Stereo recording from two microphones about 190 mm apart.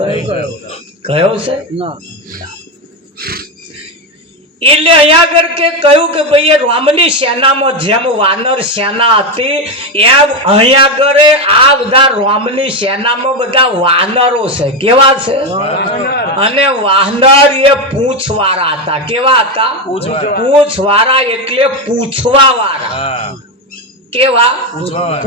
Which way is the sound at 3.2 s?
55° right (ahead or behind).